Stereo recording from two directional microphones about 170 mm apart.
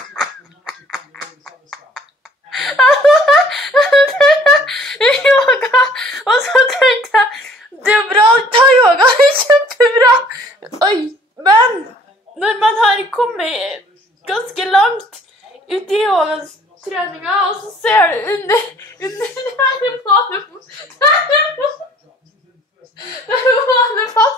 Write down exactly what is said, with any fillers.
Yoga! Og så tenkte jeg, det er bra å ta yoga, det er kjempebra! Oi, men når man har kommet ganske langt ut i yogatreninga, og så ser du under, under der er mannen, der er mannen, der er mannen fast.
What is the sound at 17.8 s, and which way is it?
Speech, 10° left (ahead or behind).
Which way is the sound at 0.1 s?
Centre (ahead or behind).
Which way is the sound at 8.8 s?
30° right (ahead or behind).